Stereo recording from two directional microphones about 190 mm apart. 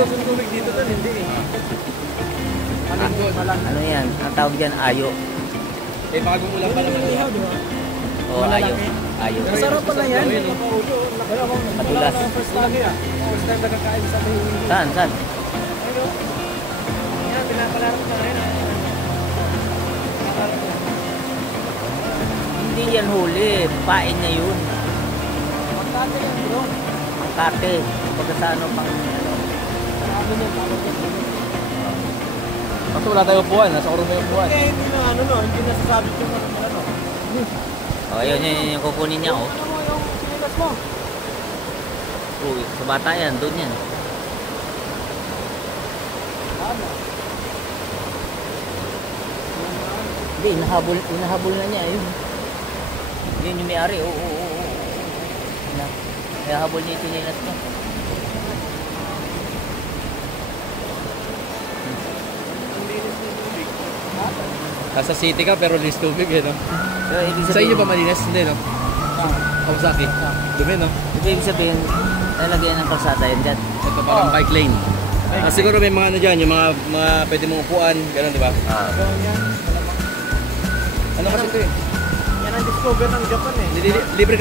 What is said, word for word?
Yung tubig dito doon, hindi eh. Ah, ano yan? Ang tawag dyan, ayo. Eh, bagong ulang pa naman. Ihaw, di ba? Oo, ayo. Ayo. Masarap pala yan. Madulas. First time nagkakain sa tayo. Saan? Saan? Ayun. Yan, pinapalaro na ngayon. Hindi yan huli. Pain niya yun. Pangkate yan, bro. Pangkate. Pagka sa ano, pang ano. Marami niya, tawag yan. Kasi wala tayo upuan, nasa kurong may upuan. Eh, hindi na ano no, hindi nasasabit yung ano ano. Oh, ayun, yun, yun yung kukunin niya, oh. Ano mo yung pinitas mo? Uy, sa bata yan, doon yan. Ano? Hindi, inahabol, inahabol na niya, ayun. Yun yung may-ari, oo, oo, oo. Inahabol niya yung pinitas niya. Nasa city ka pero linis tubig eh, no? So, sa inyo ba malinis? Hindi, no? Kawasaki? Dumi, no? Ibig sabihin, nalagyan ng kalsada yan dyan. Ito parang oh. Bike lane. Ah, siguro may mga ano dyan, yung mga, mga pwede mong upuan, gano'n, di ba? Ah. Ano kasi ito eh? Yan ang discover ng Japan eh. Libre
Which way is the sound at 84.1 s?
50° right (ahead or behind).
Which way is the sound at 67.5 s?
55° right (ahead or behind).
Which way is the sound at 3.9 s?
10° left (ahead or behind).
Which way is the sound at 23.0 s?
10° left (ahead or behind).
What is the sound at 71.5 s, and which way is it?
Speech, 15° right (ahead or behind).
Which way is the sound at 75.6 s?
55° right (ahead or behind).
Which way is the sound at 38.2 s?
Centre (ahead or behind).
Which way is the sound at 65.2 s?
55° right (ahead or behind).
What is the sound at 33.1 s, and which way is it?
Speech, 25° right (ahead or behind).